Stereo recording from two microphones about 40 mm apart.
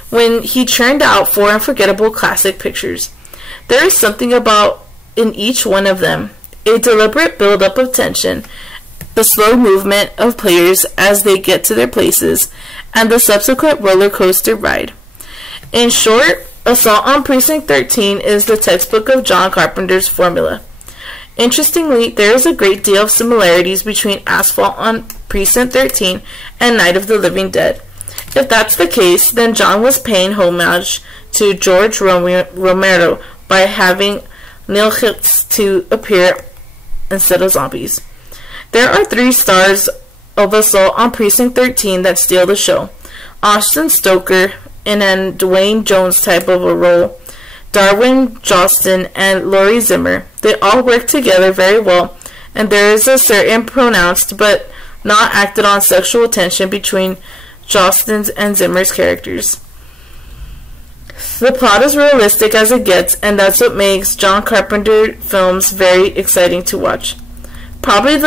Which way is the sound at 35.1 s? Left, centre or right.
Centre.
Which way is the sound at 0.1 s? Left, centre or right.
Left.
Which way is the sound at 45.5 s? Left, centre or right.
Centre.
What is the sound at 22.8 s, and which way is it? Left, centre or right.
Speech, centre.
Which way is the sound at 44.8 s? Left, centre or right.
Centre.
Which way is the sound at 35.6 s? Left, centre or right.
Centre.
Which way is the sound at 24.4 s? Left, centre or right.
Centre.